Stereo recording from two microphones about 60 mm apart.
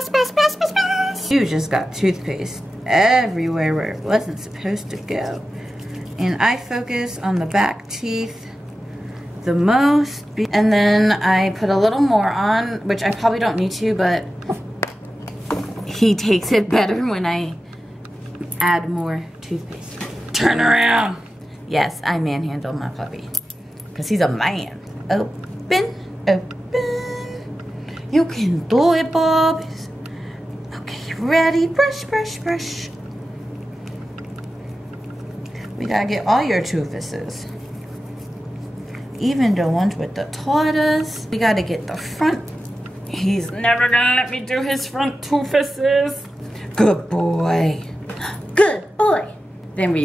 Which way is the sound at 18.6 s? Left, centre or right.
Centre.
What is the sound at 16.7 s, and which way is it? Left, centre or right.
A woman's voice, centre.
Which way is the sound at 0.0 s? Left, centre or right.
Centre.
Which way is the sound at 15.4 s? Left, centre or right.
Centre.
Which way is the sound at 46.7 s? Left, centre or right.
Centre.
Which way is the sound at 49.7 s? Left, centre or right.
Left.